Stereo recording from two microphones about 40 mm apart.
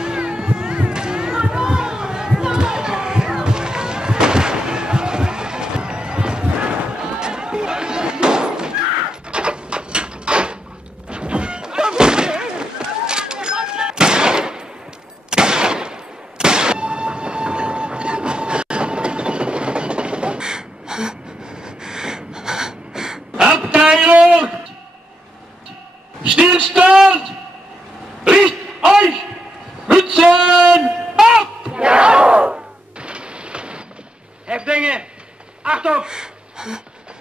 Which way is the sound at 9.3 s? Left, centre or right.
Right.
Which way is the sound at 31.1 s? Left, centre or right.
Centre.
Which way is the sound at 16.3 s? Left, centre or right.
Right.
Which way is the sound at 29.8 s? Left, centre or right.
Centre.